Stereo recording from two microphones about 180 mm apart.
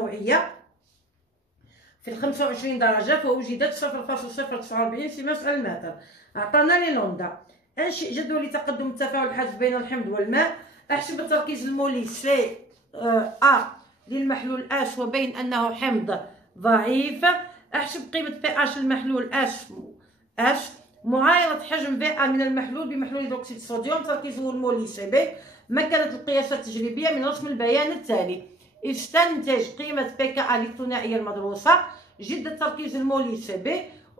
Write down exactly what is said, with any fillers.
النوعية في الخمسة وعشرين درجة، فوجدت صفر فاصلة صفر تسعة وأربعين سيمنز على المتر. أعطانا لي لوندا. أنشئ جدول لتقدم التفاعل الحادث بين الحمض والماء. أحسب التركيز المولي سي أ للمحلول أس وبين أنه حمض ضعيف. أحسب قيمة بي اش المحلول أس أس. معايرة حجم بي أ من المحلول بمحلول هيدروكسيد الصوديوم تركيزه المولي سي بي. مكنة القياسات التجريبية من رسم البيان التالي. استنتج قيمة بي كا الثنائية المدروسة. جد التركيز المولي سي بي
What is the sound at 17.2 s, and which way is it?
A man's voice, 5° left (ahead or behind).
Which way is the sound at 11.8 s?
45° left (ahead or behind).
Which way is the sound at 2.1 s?
60° left (ahead or behind).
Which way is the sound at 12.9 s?
25° left (ahead or behind).